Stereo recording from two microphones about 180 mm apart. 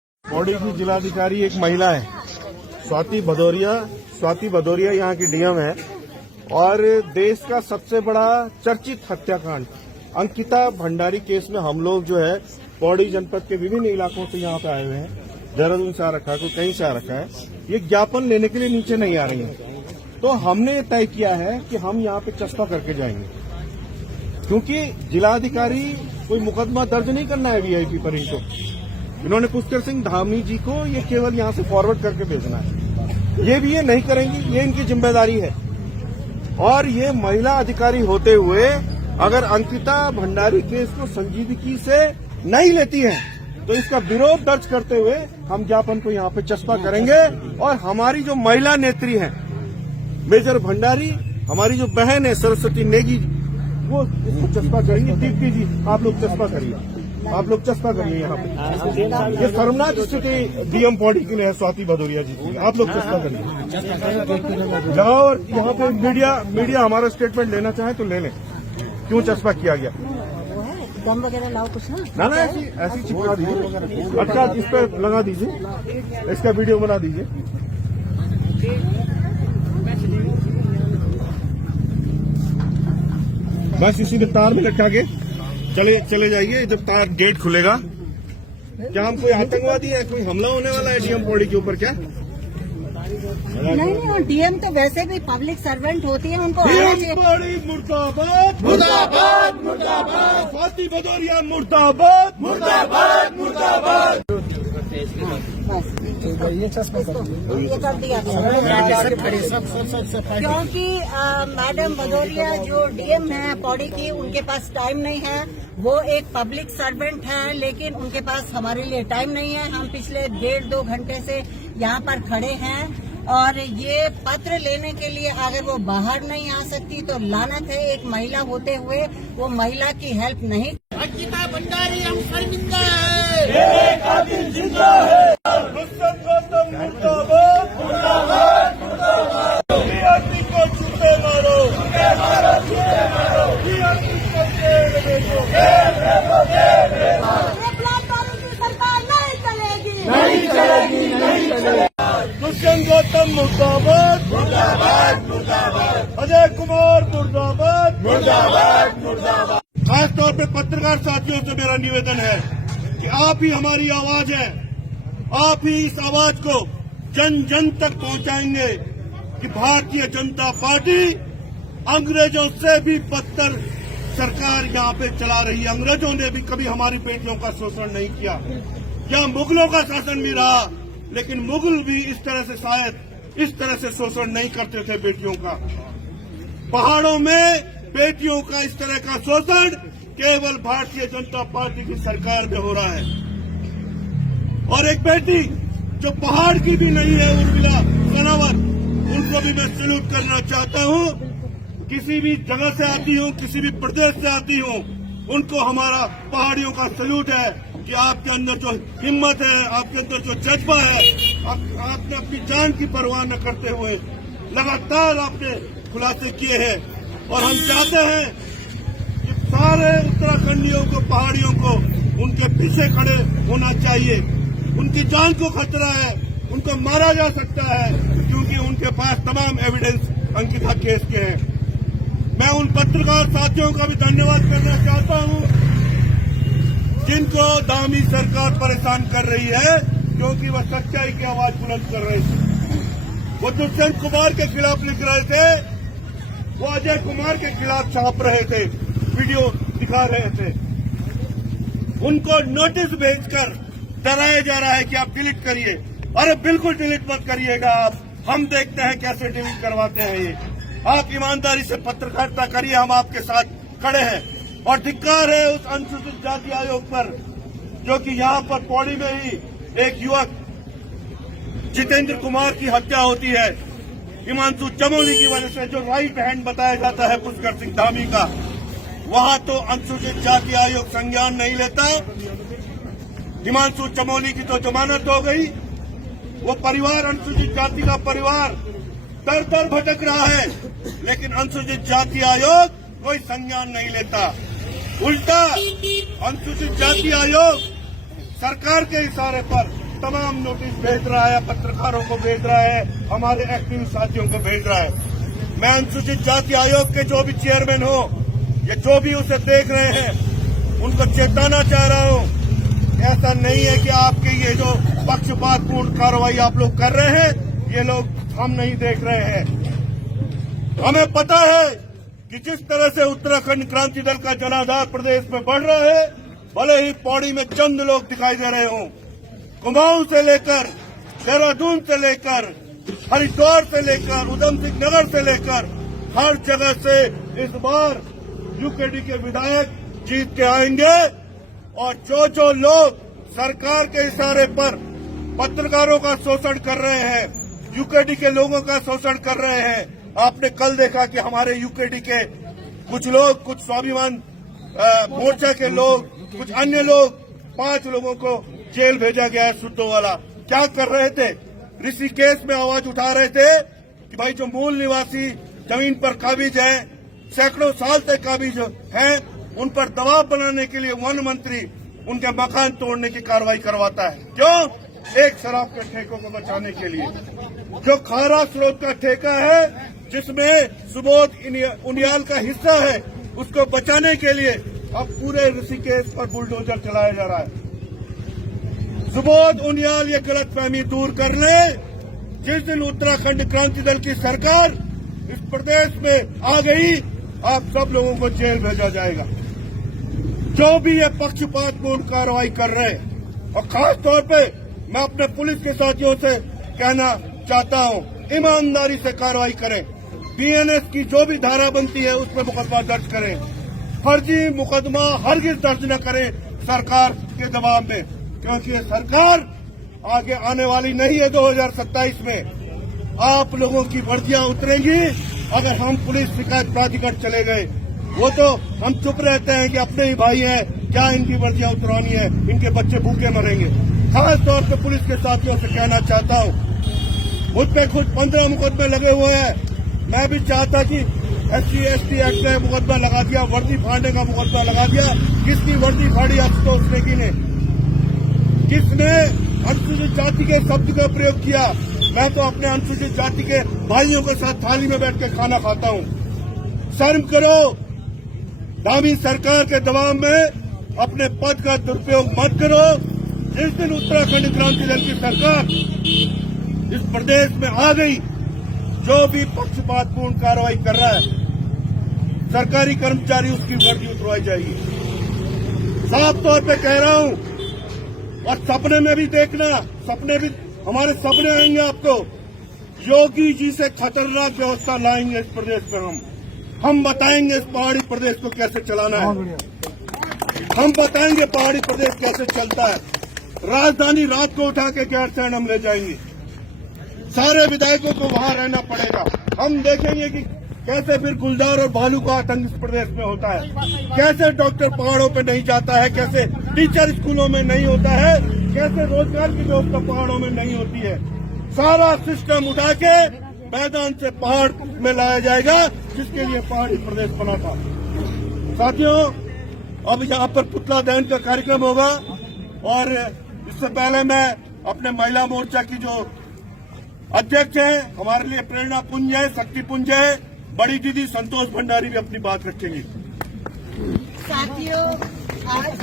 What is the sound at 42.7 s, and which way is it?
A man's voice, 25° right (ahead or behind).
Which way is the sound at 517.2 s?
30° right (ahead or behind).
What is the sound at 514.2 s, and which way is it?
A man's voice, 35° right (ahead or behind).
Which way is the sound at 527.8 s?
30° right (ahead or behind).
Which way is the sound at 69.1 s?
5° right (ahead or behind).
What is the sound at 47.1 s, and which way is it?
Speech, 20° right (ahead or behind).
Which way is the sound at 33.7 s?
25° right (ahead or behind).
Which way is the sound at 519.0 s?
30° right (ahead or behind).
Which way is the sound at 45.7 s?
15° right (ahead or behind).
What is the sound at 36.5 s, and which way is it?
A man's voice, 25° right (ahead or behind).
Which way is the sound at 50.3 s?
20° right (ahead or behind).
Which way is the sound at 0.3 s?
25° right (ahead or behind).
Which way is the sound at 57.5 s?
15° right (ahead or behind).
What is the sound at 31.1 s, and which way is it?
A man's voice, 20° right (ahead or behind).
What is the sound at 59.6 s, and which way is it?
A man's voice, 30° right (ahead or behind).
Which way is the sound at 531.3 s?
30° right (ahead or behind).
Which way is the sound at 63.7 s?
80° right.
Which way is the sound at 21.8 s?
25° right (ahead or behind).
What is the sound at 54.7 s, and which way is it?
Speech, centre (ahead or behind).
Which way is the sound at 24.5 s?
25° right (ahead or behind).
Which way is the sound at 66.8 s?
5° right (ahead or behind).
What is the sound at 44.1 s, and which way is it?
A man's voice, 30° right (ahead or behind).